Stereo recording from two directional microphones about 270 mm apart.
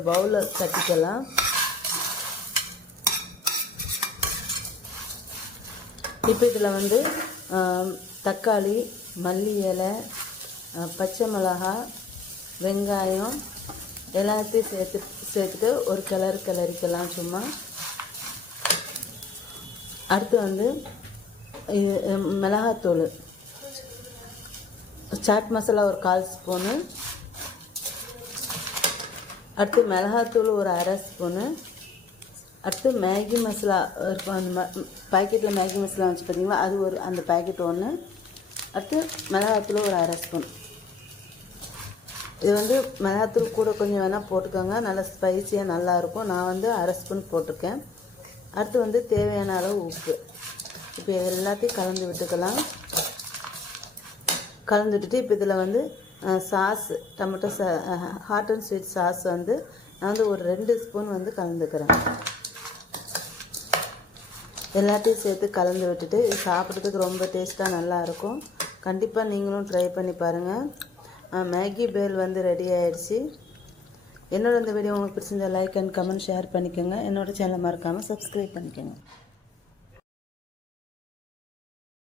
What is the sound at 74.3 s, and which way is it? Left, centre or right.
A woman's voice, centre.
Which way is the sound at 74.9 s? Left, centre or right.
Centre.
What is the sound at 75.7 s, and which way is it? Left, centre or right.
Speech, left.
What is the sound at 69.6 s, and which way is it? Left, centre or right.
Speech, centre.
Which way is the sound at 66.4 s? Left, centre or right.
Centre.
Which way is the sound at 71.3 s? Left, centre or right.
Centre.